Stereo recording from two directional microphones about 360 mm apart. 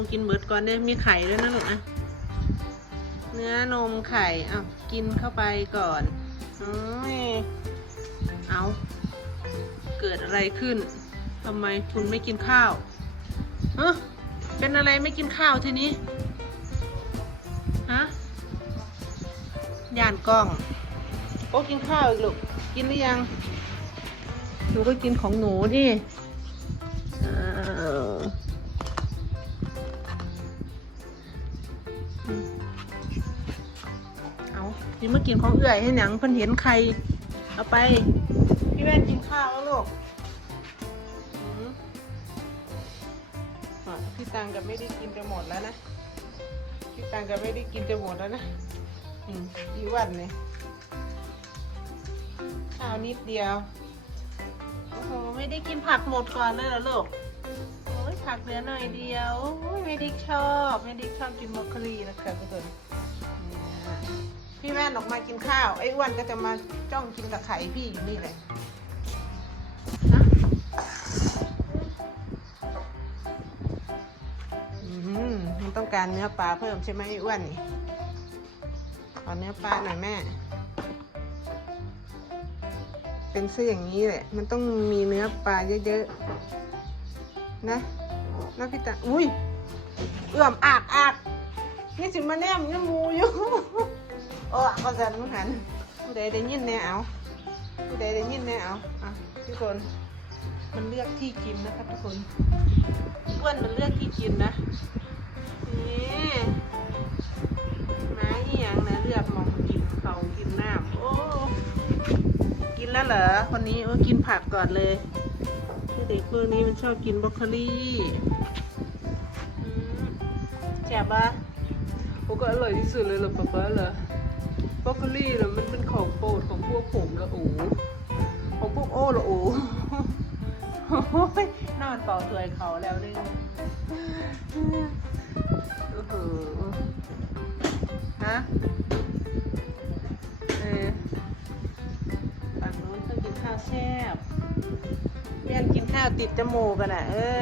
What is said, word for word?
กินเบิร์ดก่อนได้มีไข่ด้วยนะลูกนะเนื้อนมไข่เอากินเข้าไปก่อนเอาเกิดอะไรขึ้นทำไมคุณไม่กินข้าวเออเป็นอะไรไม่กินข้าวทีนี้ฮะย่านกล้องโอ้กินข้าวอีกลูกกินหรือยังหนูก็กินของหนูดิเอาพี่มากินของเอื่อยให้หนังเพิ่นเห็นใครเอาไปพี่แว่นกินข้าวแล้วลูกพี่ตังกับไม่ได้กินจะหมดแล้วนะพี่ตังกับไม่ได้กินจะหมดแล้วนะอืมอีวันเลยข้าวนิดเดียวโอ้โหไม่ได้กินผักหมดก่อนเลยเหรอลูกโอ้ยผักเหลือหน่อยเดียวโอ้ยไม่ได้ชอบไม่ได้ชอบกินบรอกโคลีนะคะทุกคนพี่แม่ออกมากินข้าวไอ้อ้วนก็จะมาจ้องกินกับไข่พี่อยู่นี่แหละนะอืมมันต้องการเนื้อปลาเพิ่มใช่ไหมไอ้อ้วนนี่ขอเนื้อปลาหน่อยแม่เป็นเสื้ออย่างนี้แหละมันต้องมีเนื้อปลาเยอะๆนะนะพี่ตาอุ้ยเอื่อมอากอากนี่สิมาแนมยังมูอยู่โอ้ก็จะนุ่งหันผู้ใดได้ยินแน่เอาผู้ใดได้ยินแน่เอาอ่ะทุกคนมันเลือกที่กินนะครับทุกคนอ้วนมันเลือกที่กินนะนี่หมาเหี้ยงนะเลือกมองกินเขากินน้ำโอ้กินแล้วเหรอคนนี้โอ้กินผักก่อนเลยเด็กพวกนี้มันชอบกินบรอกโคลีแจ่บปะโอ้ก็อร่อยที่สุดเลยเหรอป๊าป๊าเหรอบรอกโคลีเหรอมันเป็นของโปรดของพวกผมละโอ้ของพวกโอ้ละโอ้นอนต่อถวยเขาแล้วนึงโอ้โหฮะเออฝั่งนู้นต้องกินข้าวแซ่บเรียนกินข้าวติดจมูกกันอ่ะเออ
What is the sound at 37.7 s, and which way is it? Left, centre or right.
A woman's voice, centre.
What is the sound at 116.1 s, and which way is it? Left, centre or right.
Speech, centre.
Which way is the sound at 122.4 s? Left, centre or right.
Centre.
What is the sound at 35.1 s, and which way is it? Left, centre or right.
A woman's voice, centre.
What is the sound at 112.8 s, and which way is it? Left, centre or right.
Speech, centre.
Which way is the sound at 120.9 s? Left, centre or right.
Centre.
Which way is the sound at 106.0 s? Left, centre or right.
Centre.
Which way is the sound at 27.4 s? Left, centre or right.
Centre.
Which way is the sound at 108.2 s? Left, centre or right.
Centre.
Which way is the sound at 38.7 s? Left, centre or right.
Centre.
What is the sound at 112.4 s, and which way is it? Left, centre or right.
Music, centre.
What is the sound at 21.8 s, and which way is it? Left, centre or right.
Speech, centre.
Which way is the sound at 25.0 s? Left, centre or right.
Centre.